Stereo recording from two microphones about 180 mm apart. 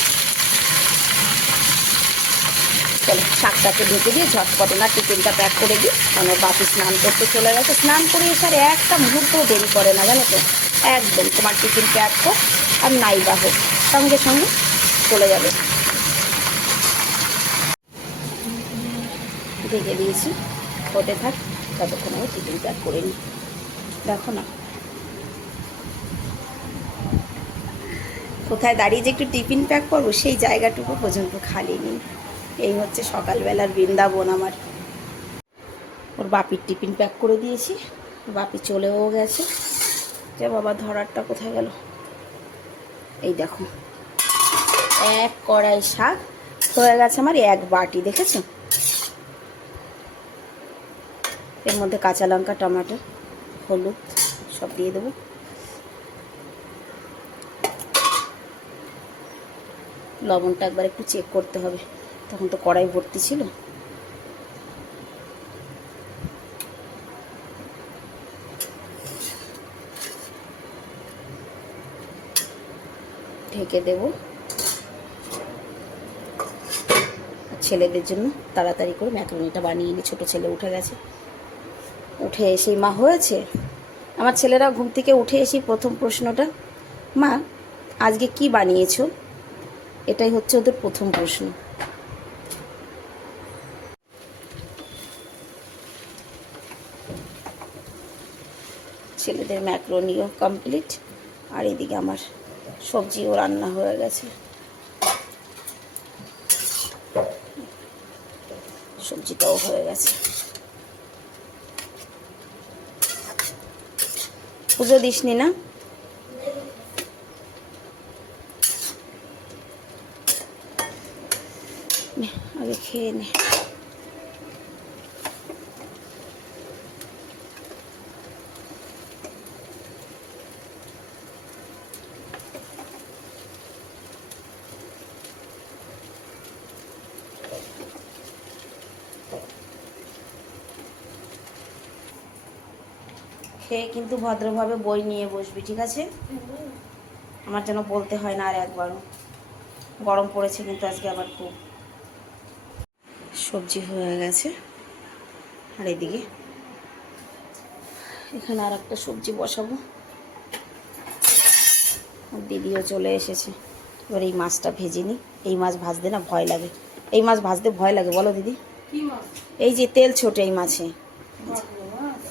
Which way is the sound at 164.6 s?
Centre (ahead or behind).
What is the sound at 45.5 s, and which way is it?
Speech, 25° left (ahead or behind).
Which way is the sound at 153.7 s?
Centre (ahead or behind).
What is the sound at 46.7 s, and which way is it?
Speech, 5° left (ahead or behind).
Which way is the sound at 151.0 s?
Centre (ahead or behind).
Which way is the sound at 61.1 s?
10° left (ahead or behind).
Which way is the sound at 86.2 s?
Centre (ahead or behind).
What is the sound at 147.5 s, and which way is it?
Speech, 5° left (ahead or behind).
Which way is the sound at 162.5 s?
10° left (ahead or behind).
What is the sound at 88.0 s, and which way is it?
A woman's voice, 5° left (ahead or behind).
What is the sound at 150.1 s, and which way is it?
Speech, 5° left (ahead or behind).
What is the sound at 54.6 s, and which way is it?
Speech, 15° left (ahead or behind).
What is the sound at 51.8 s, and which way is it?
Speech, 10° left (ahead or behind).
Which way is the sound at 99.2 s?
Centre (ahead or behind).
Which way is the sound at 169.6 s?
Centre (ahead or behind).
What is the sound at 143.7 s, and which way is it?
Speech, centre (ahead or behind).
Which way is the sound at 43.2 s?
10° left (ahead or behind).